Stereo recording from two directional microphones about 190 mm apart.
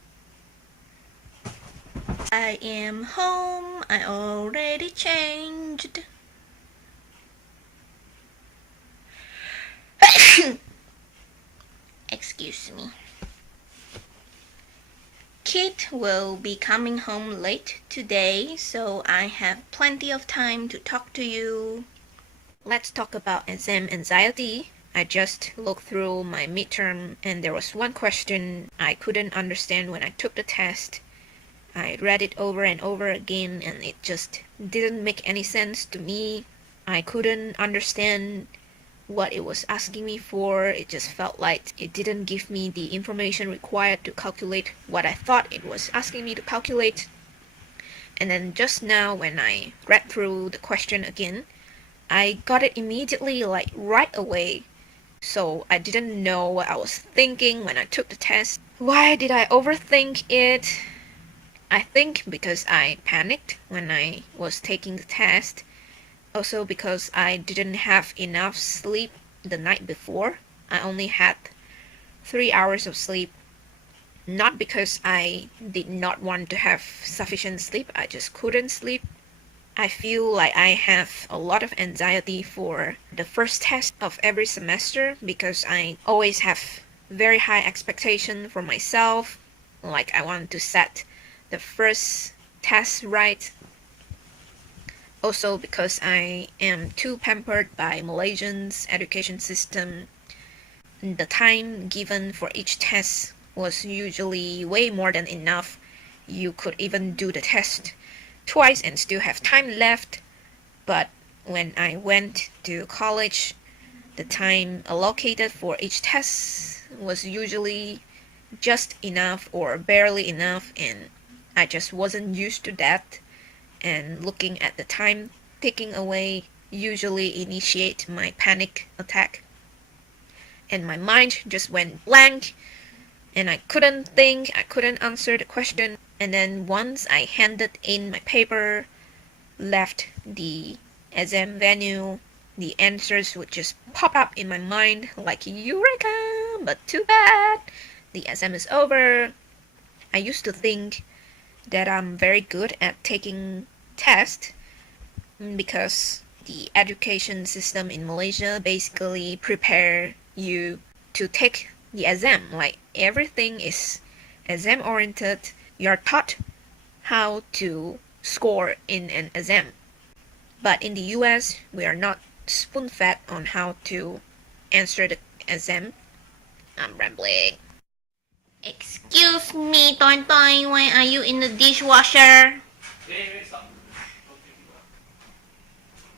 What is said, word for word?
I am home. I already changed. Excuse me. Kit will be coming home late today, so I have plenty of time to talk to you. Let's talk about exam anxiety. I just looked through my midterm and there was one question I couldn't understand when I took the test. I read it over and over again and it just didn't make any sense to me. I couldn't understand what it was asking me for. It just felt like it didn't give me the information required to calculate what I thought it was asking me to calculate. And then just now when I read through the question again, I got it immediately, like right away. So I didn't know what I was thinking when I took the test. Why did I overthink it? I think because I panicked when I was taking the test. Also because I didn't have enough sleep the night before. I only had three hours of sleep. Not because I did not want to have sufficient sleep, I just couldn't sleep. I feel like I have a lot of anxiety for the first test of every semester because I always have very high expectation for myself. Like I want to set the first test right. Also because I am too pampered by Malaysian's education system. The time given for each test was usually way more than enough. You could even do the test twice and still have time left. But when I went to college, the time allocated for each test was usually just enough or barely enough, and I just wasn't used to that. And looking at the time ticking away usually initiate my panic attack. And my mind just went blank and I couldn't think, I couldn't answer the question. And then once I handed in my paper, left the exam venue, the answers would just pop up in my mind like eureka, but too bad, the exam is over. I used to think that I'm very good at taking tests because the education system in Malaysia basically prepare you to take the exam. Like everything is exam oriented. You're taught how to score in an exam. But in the U S, we are not spoon-fed on how to answer the exam. I'm rambling. Excuse me, Toy Toy, why are you in the dishwasher?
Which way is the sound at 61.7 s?
5° right (ahead or behind).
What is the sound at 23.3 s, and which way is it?
A woman's voice, 10° right (ahead or behind).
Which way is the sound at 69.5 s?
10° right (ahead or behind).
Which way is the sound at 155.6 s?
10° right (ahead or behind).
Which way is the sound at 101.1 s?
5° right (ahead or behind).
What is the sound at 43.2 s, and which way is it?
Speech, 10° right (ahead or behind).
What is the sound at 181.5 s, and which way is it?
A woman's voice, 15° right (ahead or behind).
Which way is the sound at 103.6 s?
10° right (ahead or behind).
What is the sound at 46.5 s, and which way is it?
Speech, 10° right (ahead or behind).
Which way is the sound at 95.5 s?
15° right (ahead or behind).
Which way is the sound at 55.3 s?
10° right (ahead or behind).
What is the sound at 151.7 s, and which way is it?
Speech, 10° right (ahead or behind).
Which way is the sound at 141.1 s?
5° right (ahead or behind).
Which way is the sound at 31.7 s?
10° right (ahead or behind).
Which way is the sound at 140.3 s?
20° right (ahead or behind).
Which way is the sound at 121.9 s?
15° right (ahead or behind).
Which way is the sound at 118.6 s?
5° right (ahead or behind).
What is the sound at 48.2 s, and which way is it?
A woman's voice, 5° right (ahead or behind).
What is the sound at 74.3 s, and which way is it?
A woman's voice, 10° right (ahead or behind).